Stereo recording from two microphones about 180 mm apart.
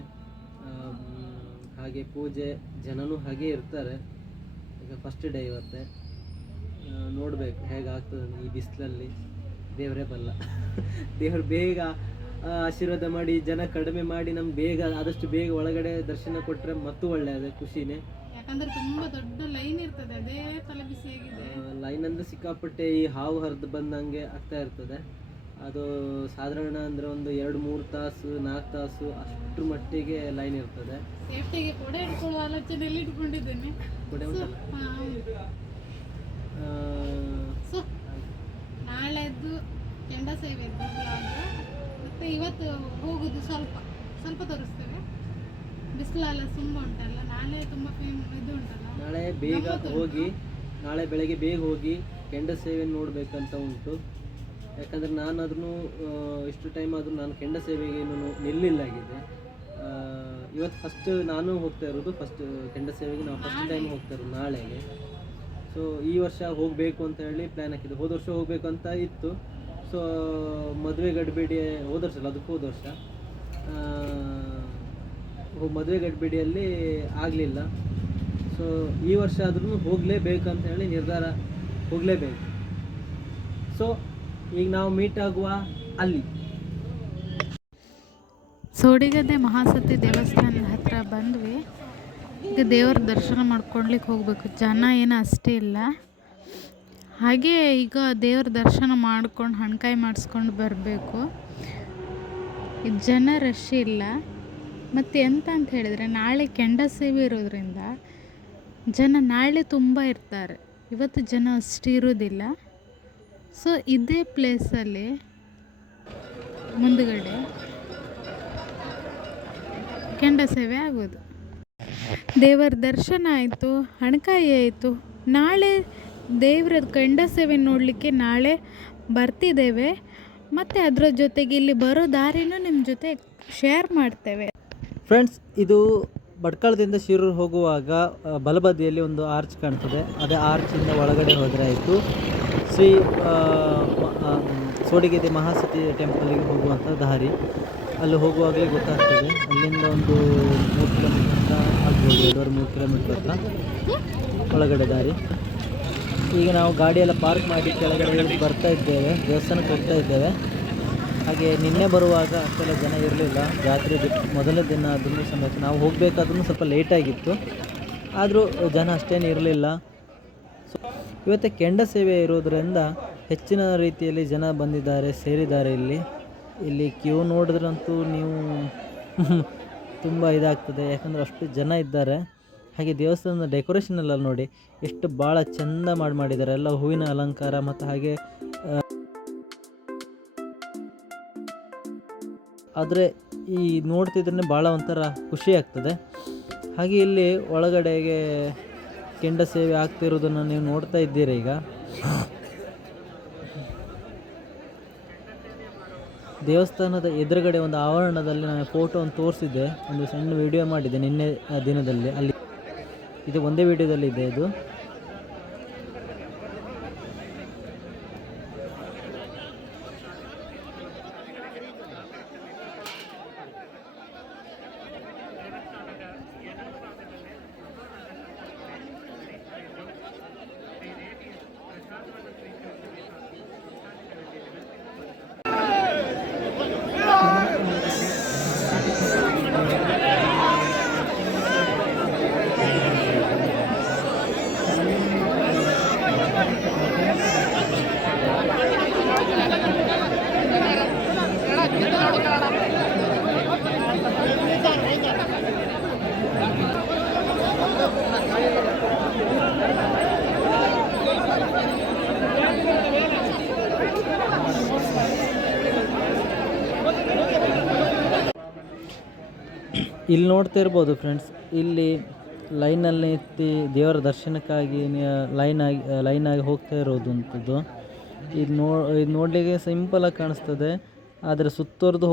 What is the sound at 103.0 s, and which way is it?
Speech, 60° left (ahead or behind).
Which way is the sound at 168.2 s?
30° left (ahead or behind).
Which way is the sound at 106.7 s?
60° left (ahead or behind).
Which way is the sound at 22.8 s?
10° left (ahead or behind).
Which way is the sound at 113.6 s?
80° left.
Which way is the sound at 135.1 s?
30° left (ahead or behind).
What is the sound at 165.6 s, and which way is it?
Speech, 30° left (ahead or behind).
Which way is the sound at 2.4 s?
5° left (ahead or behind).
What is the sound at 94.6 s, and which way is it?
Speech, 90° left.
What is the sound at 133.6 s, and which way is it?
Speech, 75° left (ahead or behind).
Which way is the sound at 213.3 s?
35° left (ahead or behind).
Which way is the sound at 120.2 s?
90° left.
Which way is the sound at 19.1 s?
30° left (ahead or behind).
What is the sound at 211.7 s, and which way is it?
A man's voice, 30° left (ahead or behind).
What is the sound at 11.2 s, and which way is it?
Speech, 10° left (ahead or behind).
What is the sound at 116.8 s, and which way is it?
A woman's voice, 85° left.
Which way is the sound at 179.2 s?
30° left (ahead or behind).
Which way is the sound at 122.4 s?
90° left.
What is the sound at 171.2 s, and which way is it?
Speech, 40° left (ahead or behind).